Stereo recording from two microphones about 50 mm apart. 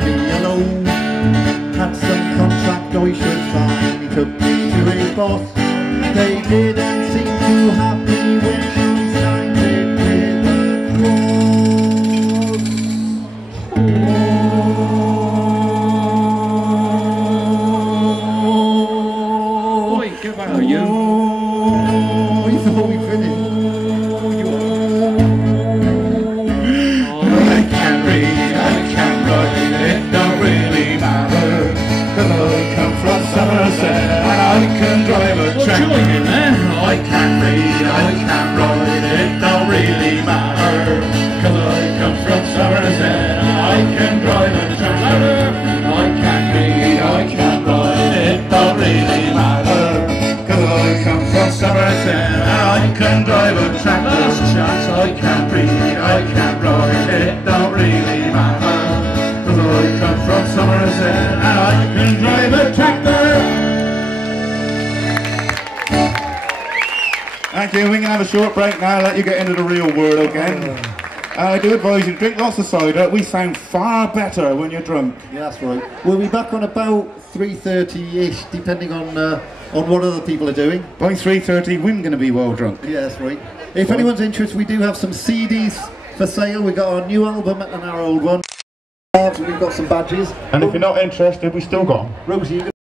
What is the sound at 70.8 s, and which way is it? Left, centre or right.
Applause, centre.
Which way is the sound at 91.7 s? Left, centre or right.
Centre.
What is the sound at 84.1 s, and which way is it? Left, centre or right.
A man's voice, centre.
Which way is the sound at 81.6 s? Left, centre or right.
Centre.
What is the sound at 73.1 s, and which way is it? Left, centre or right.
A man's voice, right.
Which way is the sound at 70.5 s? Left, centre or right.
Right.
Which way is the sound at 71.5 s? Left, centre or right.
Centre.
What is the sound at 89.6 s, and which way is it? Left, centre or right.
A man's voice, centre.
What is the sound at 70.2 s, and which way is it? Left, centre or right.
A man's voice, centre.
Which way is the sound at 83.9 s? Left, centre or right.
Centre.